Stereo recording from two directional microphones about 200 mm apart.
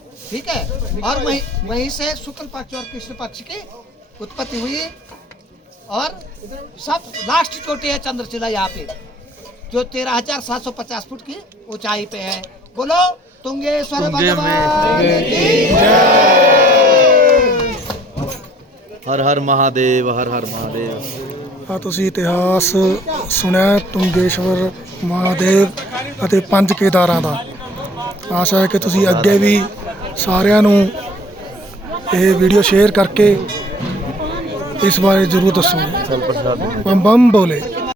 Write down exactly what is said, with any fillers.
ठीक है। और वहीं वहीं से शुक्ल पक्ष और कृष्ण पक्ष की उत्पत्ति हुई और सब लास्ट चोटी है चंद्रशिला यहाँ पे, जो तेरह हजार सात सौ पचास फुट की ऊंचाई पे है। बोलो तुंगेश्वर भगवान की जय। हर हर महादेव, हर हर महादेव। आ तुसी इतिहास सुनिया तुंगेश्वर महादेव ਅਤੇ ਪੰਜ ਕੇਦਾਰਾਂ ਦਾ। ਆਸ਼ਾ ਹੈ ਕਿ ਤੁਸੀਂ ਅੱਗੇ ਵੀ ਸਾਰਿਆਂ ਨੂੰ ਇਹ ਵੀਡੀਓ ਸ਼ੇਅਰ ਕਰਕੇ ਇਸ ਬਾਰੇ ਜ਼ਰੂਰ ਦੱਸੋਗੇ। ਬੰਮ ਬੰਮ ਬੋਲੇ।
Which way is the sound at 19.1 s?
35° right (ahead or behind).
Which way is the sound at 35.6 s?
55° right (ahead or behind).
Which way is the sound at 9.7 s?
Centre (ahead or behind).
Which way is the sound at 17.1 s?
45° right (ahead or behind).